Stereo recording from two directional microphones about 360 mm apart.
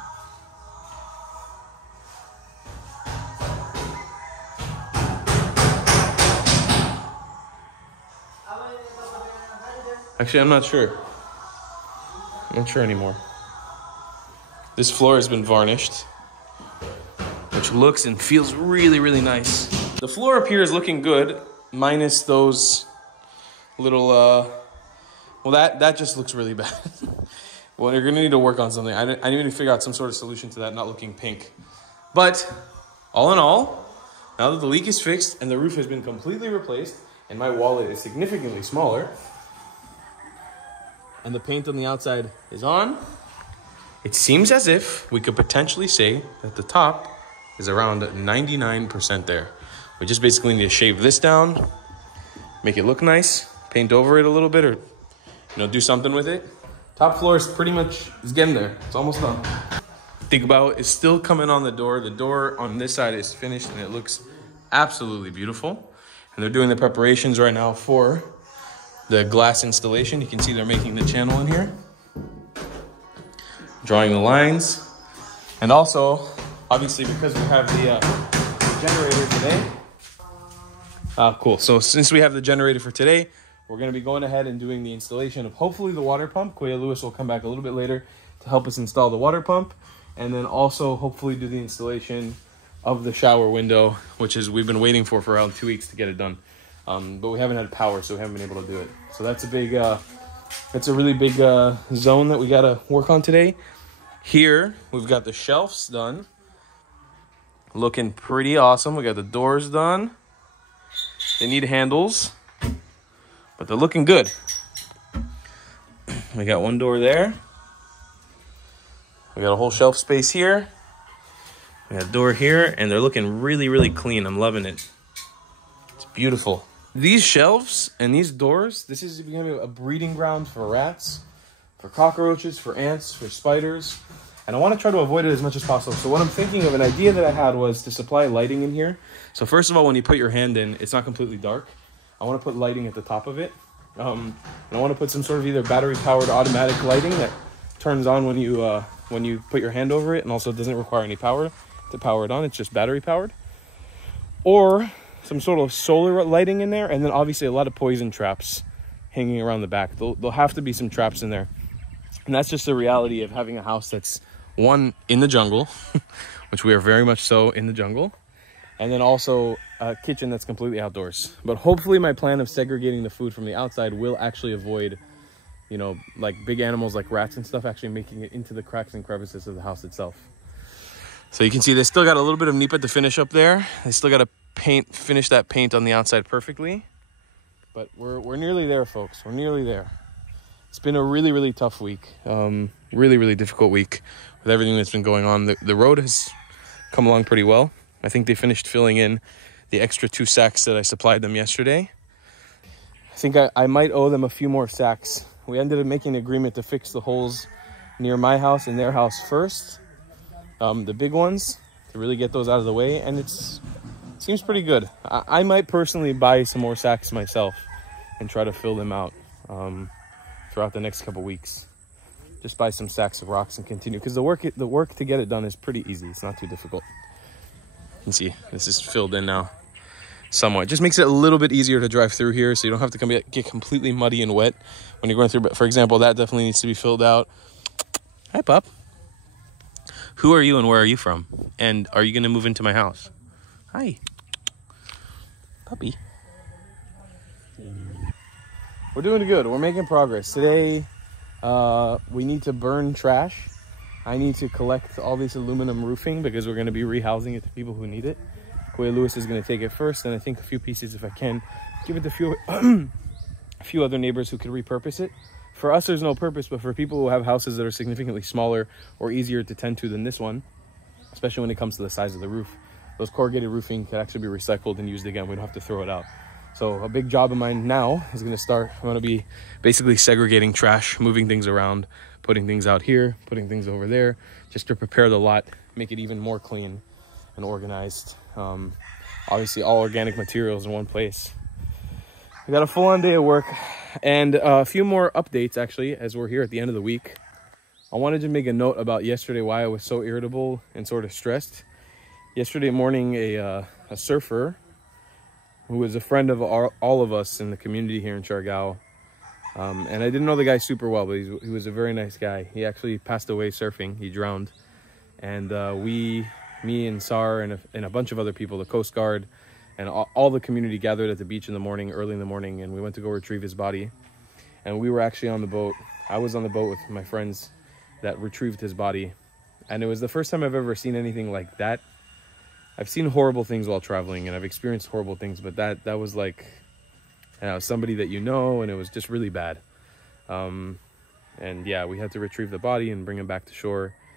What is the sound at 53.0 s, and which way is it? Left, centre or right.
A man's voice, right.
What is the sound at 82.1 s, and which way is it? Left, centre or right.
Speech, right.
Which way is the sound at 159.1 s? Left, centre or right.
Centre.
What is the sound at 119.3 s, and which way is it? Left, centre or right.
Speech, centre.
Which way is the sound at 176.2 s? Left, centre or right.
Centre.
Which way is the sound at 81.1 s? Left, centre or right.
Centre.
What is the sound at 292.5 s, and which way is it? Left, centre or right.
Speech, centre.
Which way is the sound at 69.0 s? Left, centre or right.
Centre.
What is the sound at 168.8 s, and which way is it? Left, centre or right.
Speech, centre.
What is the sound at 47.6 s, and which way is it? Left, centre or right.
Speech, centre.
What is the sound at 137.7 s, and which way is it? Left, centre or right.
Speech, centre.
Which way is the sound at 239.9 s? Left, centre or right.
Centre.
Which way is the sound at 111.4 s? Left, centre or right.
Centre.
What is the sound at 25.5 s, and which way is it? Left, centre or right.
A man's voice, centre.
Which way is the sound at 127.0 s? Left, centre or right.
Right.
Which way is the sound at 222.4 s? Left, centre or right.
Centre.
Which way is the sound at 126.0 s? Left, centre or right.
Centre.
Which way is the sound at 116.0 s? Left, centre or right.
Centre.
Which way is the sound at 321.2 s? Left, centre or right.
Centre.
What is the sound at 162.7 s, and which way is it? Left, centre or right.
Speech, centre.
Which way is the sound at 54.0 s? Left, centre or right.
Right.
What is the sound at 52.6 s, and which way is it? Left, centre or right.
Speech, right.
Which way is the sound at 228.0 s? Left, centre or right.
Right.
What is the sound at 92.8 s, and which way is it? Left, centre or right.
Speech, centre.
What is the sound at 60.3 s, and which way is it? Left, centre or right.
Speech, right.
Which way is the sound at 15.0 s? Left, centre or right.
Right.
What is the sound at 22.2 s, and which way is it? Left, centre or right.
Speech, centre.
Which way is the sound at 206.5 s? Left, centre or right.
Centre.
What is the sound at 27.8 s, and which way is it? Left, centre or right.
Speech, centre.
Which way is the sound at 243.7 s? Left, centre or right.
Right.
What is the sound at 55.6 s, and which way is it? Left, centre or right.
Speech, centre.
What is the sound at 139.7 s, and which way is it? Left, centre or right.
Speech, right.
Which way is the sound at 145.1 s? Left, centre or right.
Centre.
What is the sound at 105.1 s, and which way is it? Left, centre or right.
Speech, right.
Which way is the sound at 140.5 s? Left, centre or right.
Right.